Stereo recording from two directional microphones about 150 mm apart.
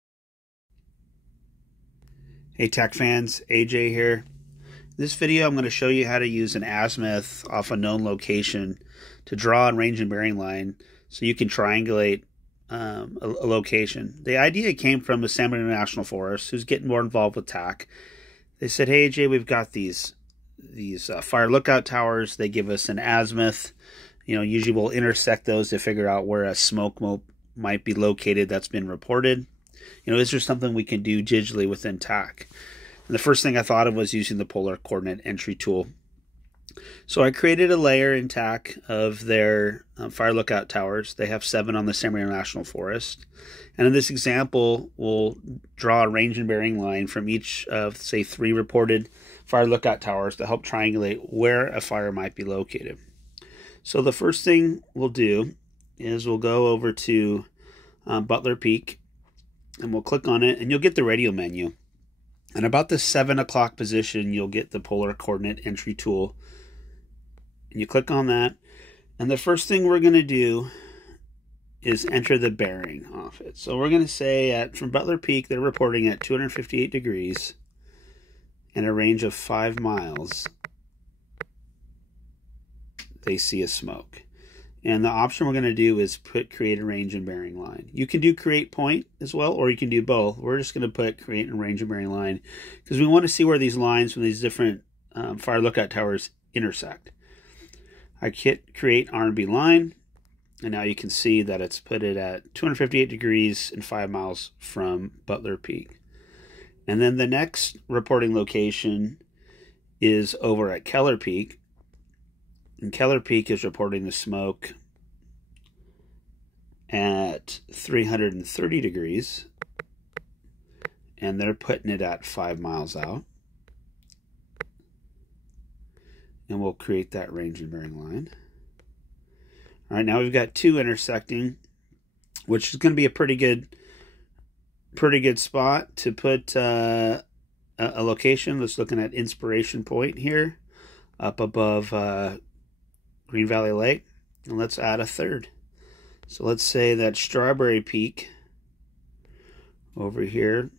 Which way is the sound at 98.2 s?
10° left (ahead or behind).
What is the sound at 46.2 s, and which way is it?
Speech, 10° right (ahead or behind).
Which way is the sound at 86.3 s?
20° left (ahead or behind).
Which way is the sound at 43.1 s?
5° left (ahead or behind).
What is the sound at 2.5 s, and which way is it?
Speech, 15° left (ahead or behind).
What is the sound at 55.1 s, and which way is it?
Speech, 5° left (ahead or behind).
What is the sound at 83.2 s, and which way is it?
Speech, 15° left (ahead or behind).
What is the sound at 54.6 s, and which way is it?
Speech, 20° left (ahead or behind).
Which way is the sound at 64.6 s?
15° left (ahead or behind).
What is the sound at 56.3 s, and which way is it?
Speech, 15° left (ahead or behind).